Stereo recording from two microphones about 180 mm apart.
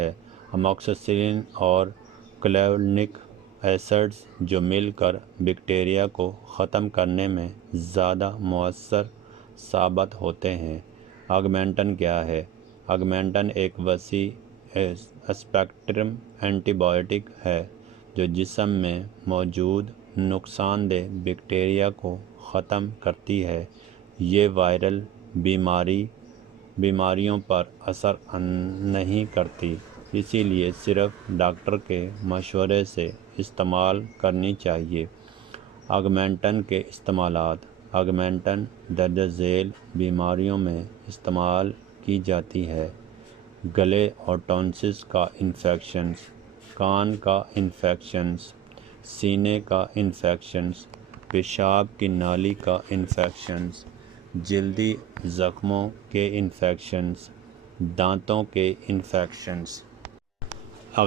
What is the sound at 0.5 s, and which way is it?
Speech, 35° right (ahead or behind).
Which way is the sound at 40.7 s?
30° right (ahead or behind).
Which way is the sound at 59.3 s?
20° right (ahead or behind).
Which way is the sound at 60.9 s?
50° right (ahead or behind).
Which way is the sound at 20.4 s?
35° right (ahead or behind).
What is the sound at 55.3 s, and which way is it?
Speech, 35° right (ahead or behind).